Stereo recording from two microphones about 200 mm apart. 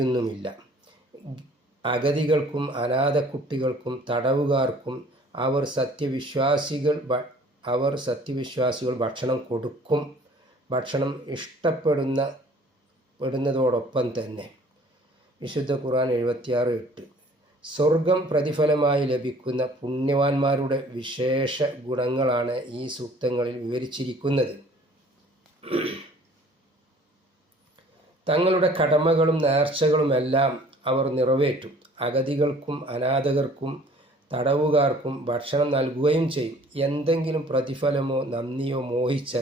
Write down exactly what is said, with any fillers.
ഒന്നുമില്ല. അഗതികൾക്കും അനാഥ കുട്ടികൾക്കും തടവുകാർക്കും അവർ സത്യവിശ്വാസികൾ അവർ സത്യവിശ്വാസികൾ ഭക്ഷണം കൊടുക്കും. ഭക്ഷണം ഇഷ്ടപ്പെടുന്ന പെടുന്നതോടൊപ്പം തന്നെ വിശുദ്ധ ഖുർആൻ എഴുപത്തിയാറ് എട്ട് സ്വർഗം പ്രതിഫലമായി ലഭിക്കുന്ന പുണ്യവാന്മാരുടെ വിശേഷ ഗുണങ്ങളാണ് ഈ സൂക്തങ്ങളിൽ വിവരിച്ചിരിക്കുന്നത്. തങ്ങളുടെ കടമകളും നേർച്ചകളുമെല്ലാം അവർ നിറവേറ്റും. അഗതികൾക്കും അനാഥകർക്കും തടവുകാർക്കും ഭക്ഷണം നൽകുകയും ചെയ്യും. എന്തെങ്കിലും പ്രതിഫലമോ നന്ദിയോ മോഹിച്ച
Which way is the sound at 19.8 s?
25° right (ahead or behind).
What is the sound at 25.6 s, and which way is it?
Speech, 25° right (ahead or behind).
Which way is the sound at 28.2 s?
25° right (ahead or behind).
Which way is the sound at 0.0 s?
20° right (ahead or behind).